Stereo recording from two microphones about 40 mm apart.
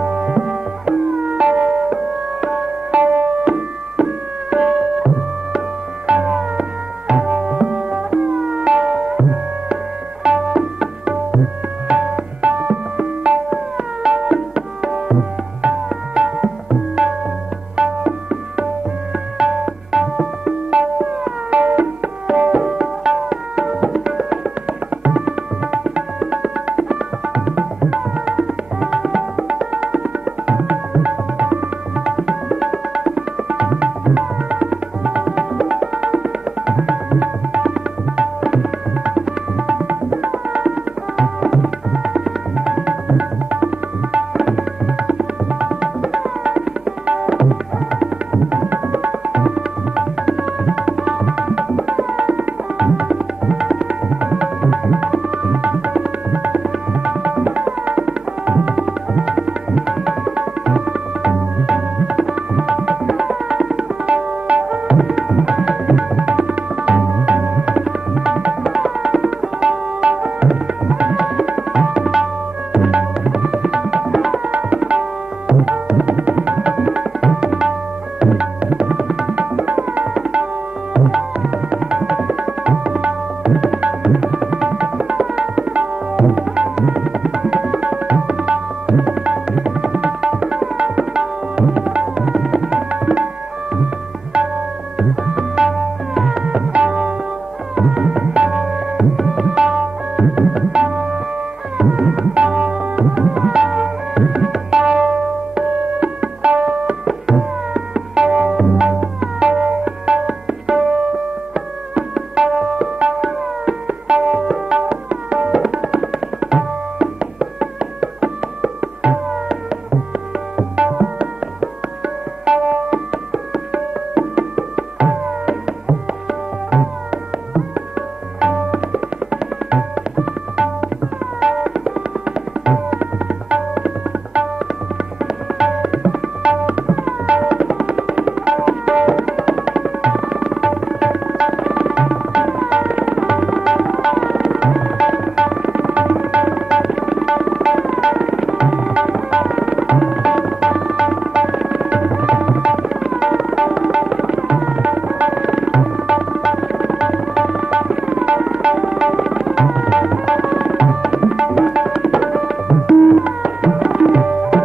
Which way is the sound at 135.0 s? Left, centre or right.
Right.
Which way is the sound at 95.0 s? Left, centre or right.
Centre.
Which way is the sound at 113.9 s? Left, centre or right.
Right.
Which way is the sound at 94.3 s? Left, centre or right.
Right.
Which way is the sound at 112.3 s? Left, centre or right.
Centre.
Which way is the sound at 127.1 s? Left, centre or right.
Right.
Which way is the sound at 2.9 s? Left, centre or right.
Right.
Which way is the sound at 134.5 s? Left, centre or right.
Centre.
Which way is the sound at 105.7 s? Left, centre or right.
Right.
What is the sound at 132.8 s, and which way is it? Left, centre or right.
Tabla, right.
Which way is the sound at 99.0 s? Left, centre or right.
Centre.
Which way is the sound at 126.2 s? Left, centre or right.
Centre.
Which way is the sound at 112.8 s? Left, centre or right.
Right.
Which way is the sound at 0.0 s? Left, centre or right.
Right.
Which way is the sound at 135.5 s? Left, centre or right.
Centre.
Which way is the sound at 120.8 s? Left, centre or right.
Right.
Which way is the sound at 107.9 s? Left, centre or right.
Right.